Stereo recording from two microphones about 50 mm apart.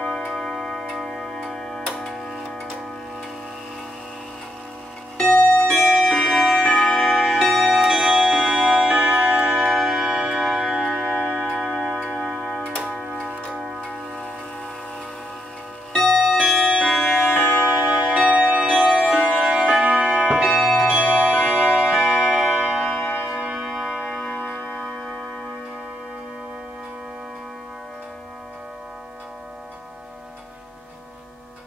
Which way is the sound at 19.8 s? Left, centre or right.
Right.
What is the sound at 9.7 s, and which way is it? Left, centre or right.
Music, centre.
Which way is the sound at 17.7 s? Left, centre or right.
Centre.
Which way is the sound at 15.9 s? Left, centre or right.
Centre.